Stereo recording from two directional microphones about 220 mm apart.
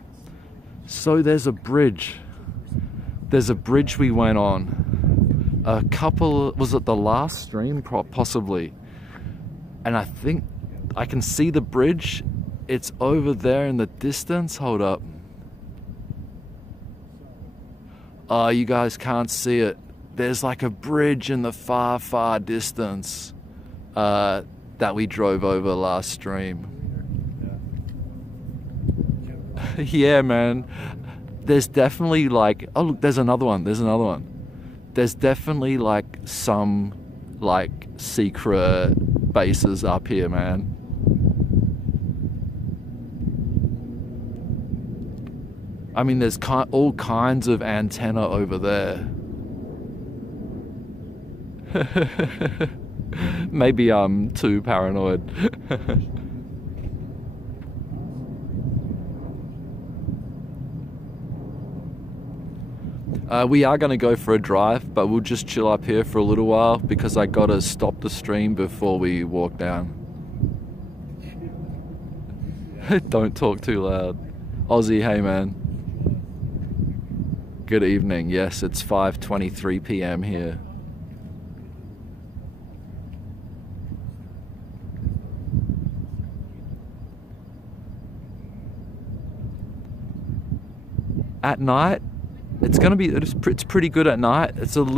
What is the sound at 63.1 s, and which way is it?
Speech, centre (ahead or behind).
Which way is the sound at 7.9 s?
Centre (ahead or behind).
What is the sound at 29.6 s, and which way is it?
Speech, centre (ahead or behind).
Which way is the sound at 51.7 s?
Centre (ahead or behind).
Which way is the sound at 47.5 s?
Centre (ahead or behind).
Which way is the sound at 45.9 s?
Centre (ahead or behind).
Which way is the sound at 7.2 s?
15° right (ahead or behind).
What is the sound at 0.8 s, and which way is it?
Speech, 10° left (ahead or behind).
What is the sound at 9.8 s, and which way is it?
Speech, centre (ahead or behind).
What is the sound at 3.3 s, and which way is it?
Speech, centre (ahead or behind).